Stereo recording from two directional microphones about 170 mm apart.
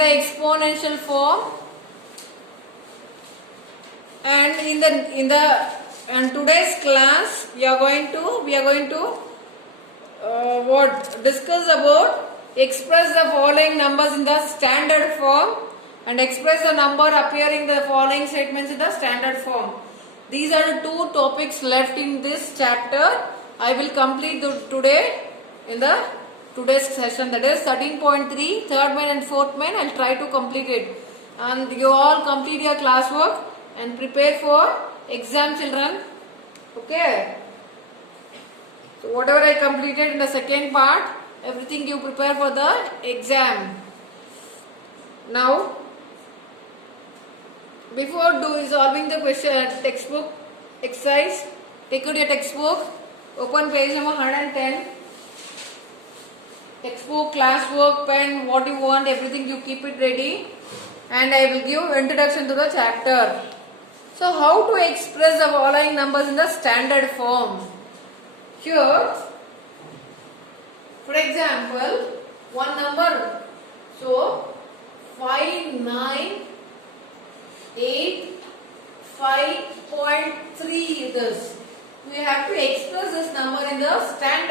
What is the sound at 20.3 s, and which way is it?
A woman's voice, 40° left (ahead or behind).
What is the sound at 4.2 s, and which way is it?
A woman's voice, 30° left (ahead or behind).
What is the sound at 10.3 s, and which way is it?
A woman's voice, 35° left (ahead or behind).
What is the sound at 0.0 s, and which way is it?
A woman's voice, 30° left (ahead or behind).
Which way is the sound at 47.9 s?
25° left (ahead or behind).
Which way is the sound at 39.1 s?
25° left (ahead or behind).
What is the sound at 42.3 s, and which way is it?
A woman's voice, 35° left (ahead or behind).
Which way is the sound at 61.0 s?
20° left (ahead or behind).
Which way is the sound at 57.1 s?
35° left (ahead or behind).